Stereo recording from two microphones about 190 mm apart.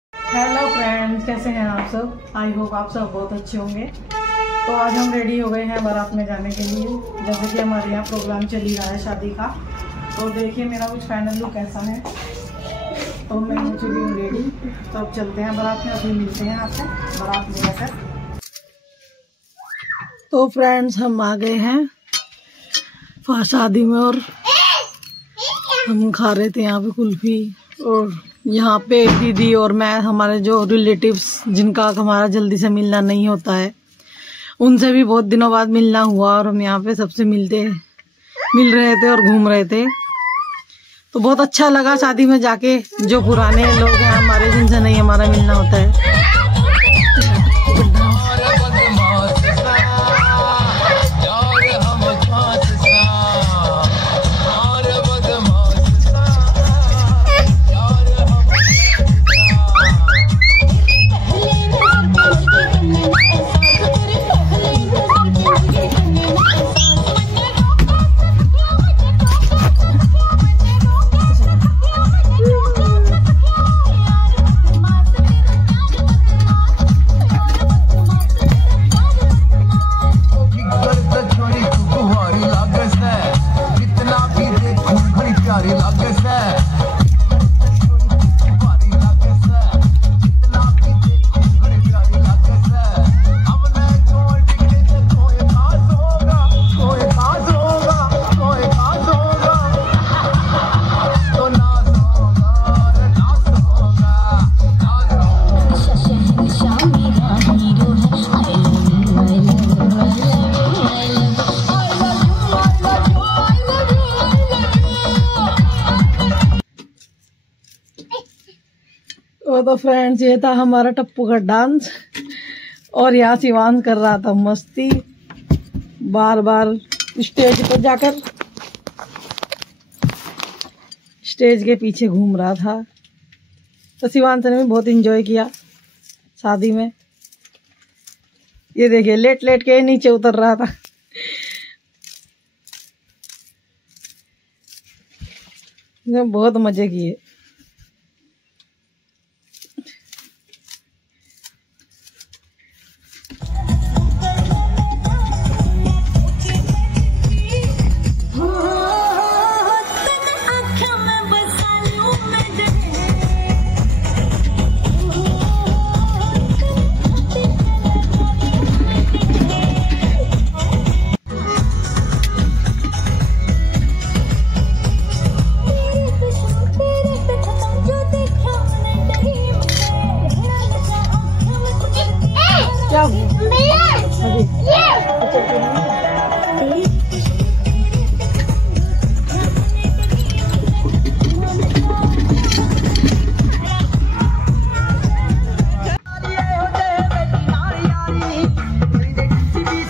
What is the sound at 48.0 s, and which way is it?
Music, 25° left (ahead or behind).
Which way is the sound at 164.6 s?
25° right (ahead or behind).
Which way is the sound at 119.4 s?
10° left (ahead or behind).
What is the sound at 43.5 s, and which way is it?
A child's voice, 25° left (ahead or behind).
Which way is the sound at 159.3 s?
60° right (ahead or behind).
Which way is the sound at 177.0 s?
15° right (ahead or behind).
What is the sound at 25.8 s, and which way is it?
Speech, 10° right (ahead or behind).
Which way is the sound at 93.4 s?
20° left (ahead or behind).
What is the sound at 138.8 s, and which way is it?
Speech, 10° left (ahead or behind).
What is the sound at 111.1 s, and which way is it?
Music, 20° left (ahead or behind).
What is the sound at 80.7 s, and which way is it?
Music, 15° left (ahead or behind).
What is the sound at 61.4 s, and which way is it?
Music, 20° left (ahead or behind).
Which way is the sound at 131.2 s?
5° left (ahead or behind).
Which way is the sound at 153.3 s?
15° right (ahead or behind).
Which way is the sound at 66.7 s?
25° left (ahead or behind).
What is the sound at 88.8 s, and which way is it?
Music, 15° left (ahead or behind).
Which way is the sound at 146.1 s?
5° left (ahead or behind).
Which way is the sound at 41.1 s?
5° right (ahead or behind).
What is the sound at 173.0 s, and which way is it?
Music, 55° right (ahead or behind).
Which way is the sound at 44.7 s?
5° right (ahead or behind).